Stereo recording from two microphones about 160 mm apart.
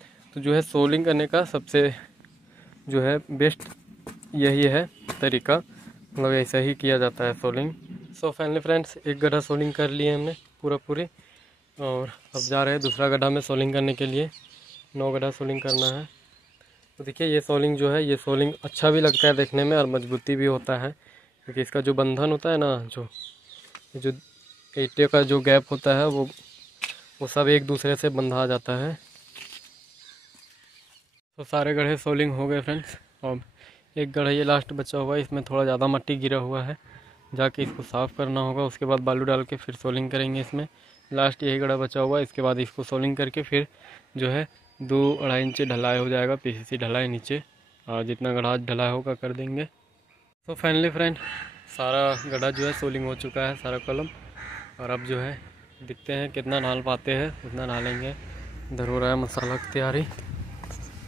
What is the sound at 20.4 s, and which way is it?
Speech, 10° left (ahead or behind).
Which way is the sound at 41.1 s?
5° left (ahead or behind).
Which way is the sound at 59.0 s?
25° left (ahead or behind).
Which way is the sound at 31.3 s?
Centre (ahead or behind).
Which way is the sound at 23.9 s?
15° left (ahead or behind).